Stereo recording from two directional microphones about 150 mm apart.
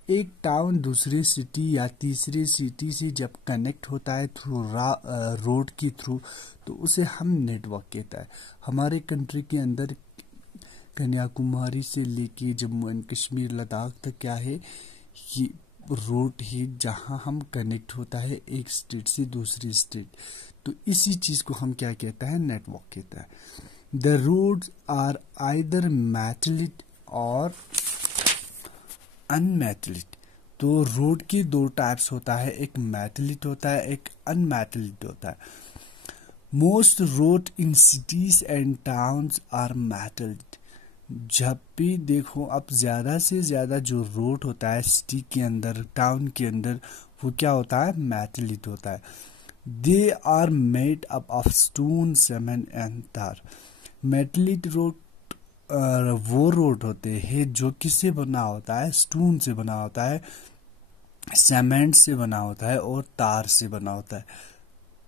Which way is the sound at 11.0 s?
40° left (ahead or behind).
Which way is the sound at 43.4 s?
45° left (ahead or behind).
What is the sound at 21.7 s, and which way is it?
Speech, 45° left (ahead or behind).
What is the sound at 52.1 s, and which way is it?
Speech, 50° left (ahead or behind).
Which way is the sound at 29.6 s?
50° left (ahead or behind).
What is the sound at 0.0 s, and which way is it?
Speech, 40° left (ahead or behind).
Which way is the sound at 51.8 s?
30° left (ahead or behind).